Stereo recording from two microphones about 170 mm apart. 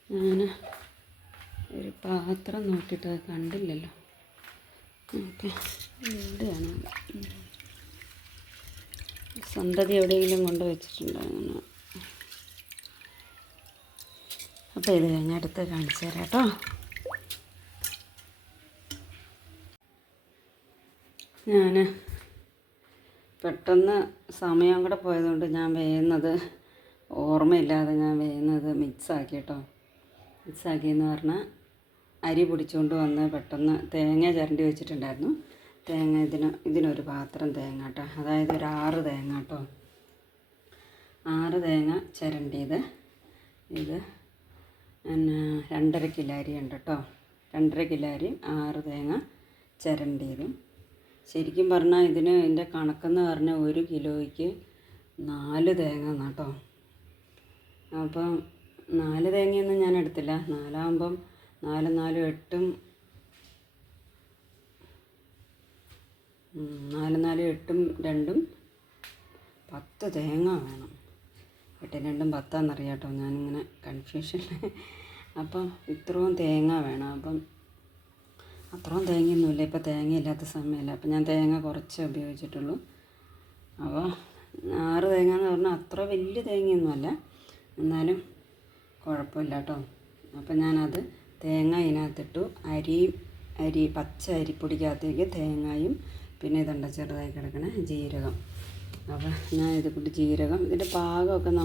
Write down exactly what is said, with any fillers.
ഞാൻ ഒരു പാത്രം നോക്കിയിട്ട് അത് കണ്ടില്ലല്ലോ. ഓക്കെ, എവിടെയാണ് സന്തതി എവിടെയെങ്കിലും കൊണ്ട് വെച്ചിട്ടുണ്ടായിരുന്നു. അപ്പോൾ ഇത് കഴിഞ്ഞ് അടുത്ത് കാണിച്ചു തരാം കേട്ടോ. ഞാൻ പെട്ടെന്ന് സമയം കൂടെ പോയതുകൊണ്ട് ഞാൻ വേയുന്നത് ഓർമ്മയില്ലാതെ ഞാൻ വേയുന്നത് മിക്സാക്കി കേട്ടോ. മിക്സാക്കിയെന്ന് പറഞ്ഞാൽ അരി പൊടിച്ചുകൊണ്ട് വന്ന് പെട്ടെന്ന് തേങ്ങ ചിരണ്ടി വെച്ചിട്ടുണ്ടായിരുന്നു. തേങ്ങ ഇതിന് ഇതിനൊരു പാത്രം തേങ്ങ കേട്ടോ, അതായത് ഒരു ആറ് തേങ്ങ കേട്ടോ. ആറ് തേങ്ങ ചിരണ്ടിയത്. ഇത് പിന്നെ രണ്ടര കിലോ അരി ഉണ്ട് കേട്ടോ. രണ്ടര കിലോ അരിയും ആറ് തേങ്ങ ചിരണ്ടിയതും. ശരിക്കും പറഞ്ഞാൽ ഇതിന് എൻ്റെ കണക്കെന്ന് പറഞ്ഞാൽ ഒരു കിലോയ്ക്ക് നാല് തേങ്ങ എന്നാട്ടോ. അപ്പം നാല് തേങ്ങയൊന്നും ഞാൻ എടുത്തില്ല. നാലാകുമ്പം നാല് നാലും എട്ടും നാല് നാലും എട്ടും രണ്ടും പത്ത് തേങ്ങ വേണം. എട്ടും രണ്ടും പത്താണെന്നറിയാം കേട്ടോ, ഞാനിങ്ങനെ കൺഫ്യൂഷൻ. അപ്പം ഇത്രയും തേങ്ങ വേണം. അപ്പം അത്രയും തേങ്ങയൊന്നുമില്ല, ഇപ്പോൾ തേങ്ങയില്ലാത്ത സമയമല്ല. അപ്പം ഞാൻ തേങ്ങ കുറച്ച് ഉപയോഗിച്ചിട്ടുള്ളൂ. അപ്പോൾ ആറ് തേങ്ങ എന്ന് പറഞ്ഞാൽ അത്ര വലിയ തേങ്ങയൊന്നുമല്ല, എന്നാലും കുഴപ്പമില്ല കേട്ടോ. അപ്പം ഞാനത് തേങ്ങ ഇതിനകത്തിട്ടു. അരിയും അരി പച്ച അരിപ്പൊടിക്കകത്തേക്ക് തേങ്ങയും പിന്നെ ഇതുണ്ട് ചെറുതായി കിടക്കണ ജീരകം. അപ്പോൾ ഞാൻ ഇത് കൂട്ടി ജീരകം ഇതിൻ്റെ പാകമൊക്കെ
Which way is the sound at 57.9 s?
5° left (ahead or behind).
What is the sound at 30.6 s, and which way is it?
Speech, 15° left (ahead or behind).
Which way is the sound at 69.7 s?
5° left (ahead or behind).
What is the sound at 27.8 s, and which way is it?
Speech, 5° right (ahead or behind).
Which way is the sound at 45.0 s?
5° left (ahead or behind).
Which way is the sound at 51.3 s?
Centre (ahead or behind).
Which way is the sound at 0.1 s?
5° left (ahead or behind).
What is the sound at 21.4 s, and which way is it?
Speech, 15° left (ahead or behind).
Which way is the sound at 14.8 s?
Centre (ahead or behind).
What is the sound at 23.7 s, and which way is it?
Speech, 5° left (ahead or behind).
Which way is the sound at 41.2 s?
5° left (ahead or behind).